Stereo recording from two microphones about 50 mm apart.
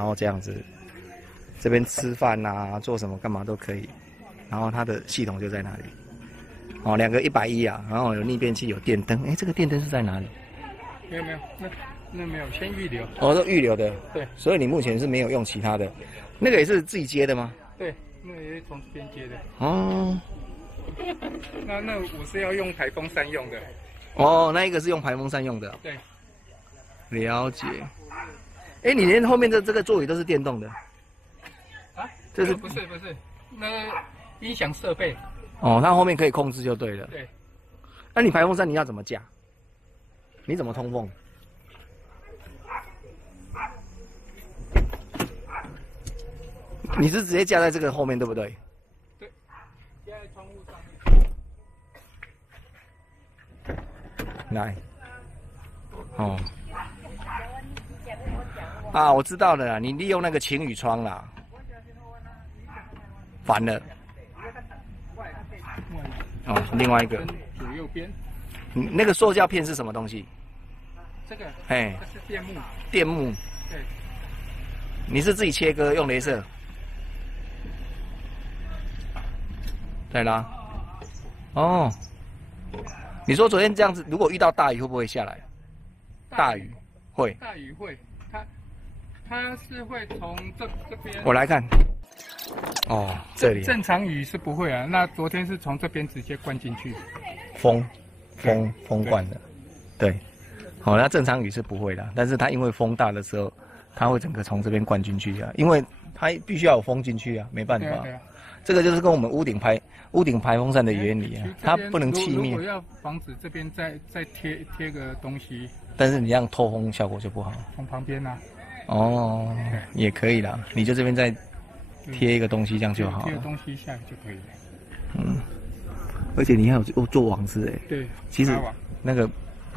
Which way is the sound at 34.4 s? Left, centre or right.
Right.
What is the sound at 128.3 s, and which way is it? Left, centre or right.
Speech, centre.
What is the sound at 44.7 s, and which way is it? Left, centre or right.
Vehicle, right.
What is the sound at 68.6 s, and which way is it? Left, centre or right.
Snake, centre.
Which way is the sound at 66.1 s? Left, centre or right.
Left.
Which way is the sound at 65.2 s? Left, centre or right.
Centre.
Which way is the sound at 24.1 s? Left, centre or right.
Centre.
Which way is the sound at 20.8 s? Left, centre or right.
Left.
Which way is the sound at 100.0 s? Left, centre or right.
Centre.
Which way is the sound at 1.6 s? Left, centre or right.
Centre.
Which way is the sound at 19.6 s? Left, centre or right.
Right.